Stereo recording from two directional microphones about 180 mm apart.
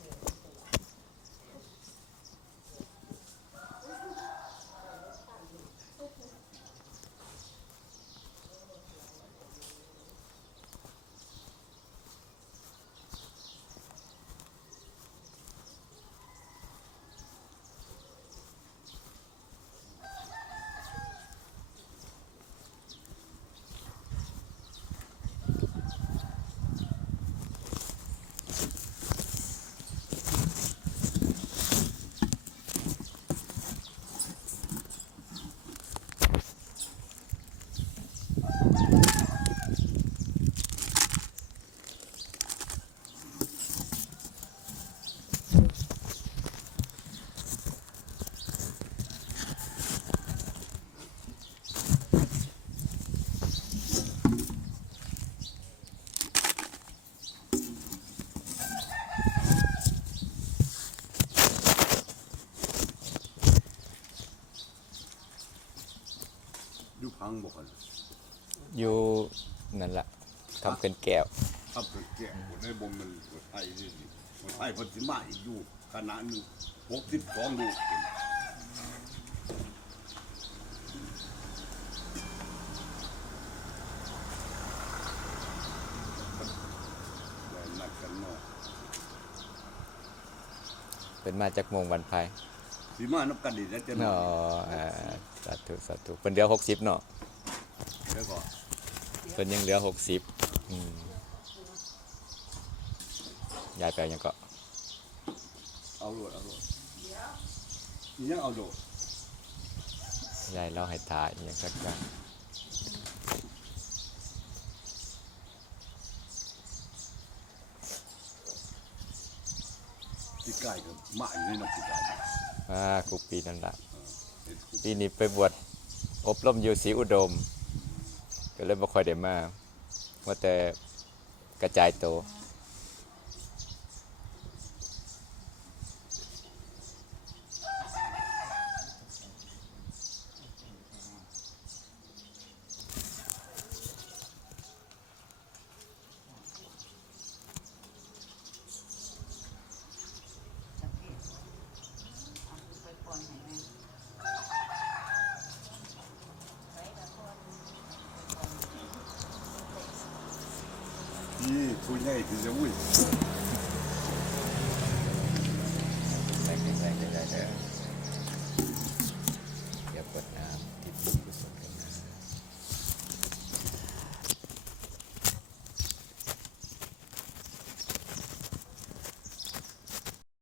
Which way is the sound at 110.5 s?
55° right (ahead or behind).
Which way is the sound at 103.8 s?
50° right (ahead or behind).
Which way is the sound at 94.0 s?
55° right (ahead or behind).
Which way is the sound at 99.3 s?
60° right (ahead or behind).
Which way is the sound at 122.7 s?
55° right (ahead or behind).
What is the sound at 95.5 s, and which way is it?
Speech, 55° right (ahead or behind).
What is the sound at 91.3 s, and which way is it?
Speech, 55° right (ahead or behind).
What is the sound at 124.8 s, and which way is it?
Speech, 50° right (ahead or behind).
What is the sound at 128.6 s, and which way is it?
Speech, 50° right (ahead or behind).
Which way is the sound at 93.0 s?
Centre (ahead or behind).